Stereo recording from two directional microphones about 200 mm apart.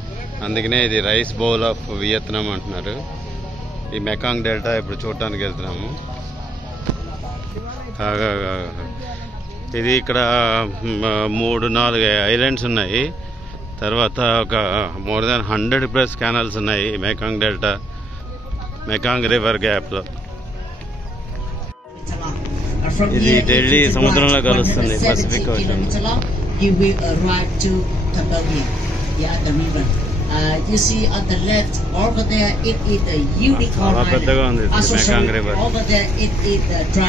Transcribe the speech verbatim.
అందుకనే ఇది rice bowl of Vietnam అంటున్నారు. ఈ మెకాంగ్ డెల్టా ఇప్పుడు చూడటానికి వెళ్తున్నాము. ఇది ఇక్కడ మూడు నాలుగు ఐలాండ్స్ ఉన్నాయి. తర్వాత ఒక more than hundred plus canals ఉన్నాయి మెకాంగ్ డెల్టా మెకాంగ్ రివర్ గ్యాప్లో. ఇది ఢిల్లీ సముద్రంలో కలుస్తుంది పసిఫిక్ ఓషన్. చాలా పెద్దగా ఉంది మెకాంగ్ రివర్.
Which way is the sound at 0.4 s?
5° left (ahead or behind).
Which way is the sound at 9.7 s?
10° left (ahead or behind).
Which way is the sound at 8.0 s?
Centre (ahead or behind).